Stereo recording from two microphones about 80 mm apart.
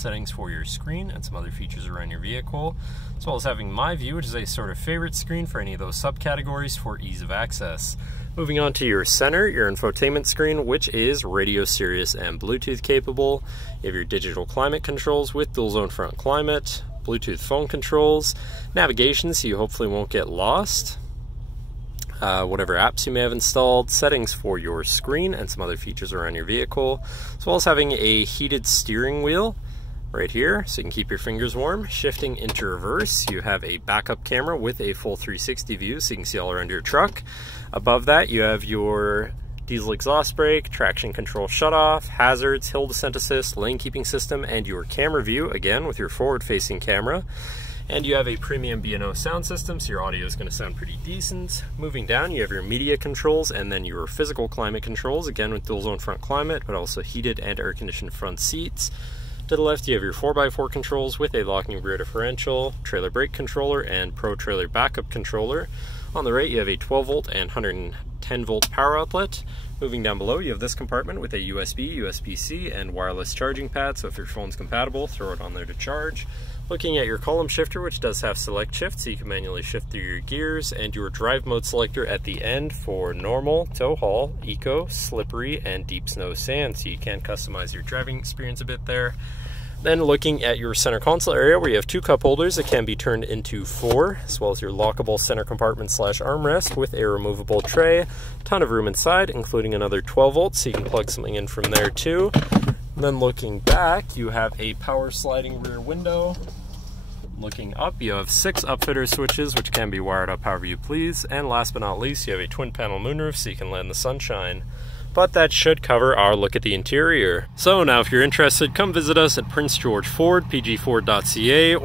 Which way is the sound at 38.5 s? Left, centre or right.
Right.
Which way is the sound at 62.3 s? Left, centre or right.
Right.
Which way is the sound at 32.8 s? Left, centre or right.
Right.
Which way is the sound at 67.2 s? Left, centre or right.
Right.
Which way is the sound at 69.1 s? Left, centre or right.
Right.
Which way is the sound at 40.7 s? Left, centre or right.
Right.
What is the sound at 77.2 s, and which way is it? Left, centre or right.
Speech, right.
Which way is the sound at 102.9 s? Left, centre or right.
Left.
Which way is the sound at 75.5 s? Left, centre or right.
Right.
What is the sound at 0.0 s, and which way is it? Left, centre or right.
Speech, right.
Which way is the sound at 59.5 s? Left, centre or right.
Right.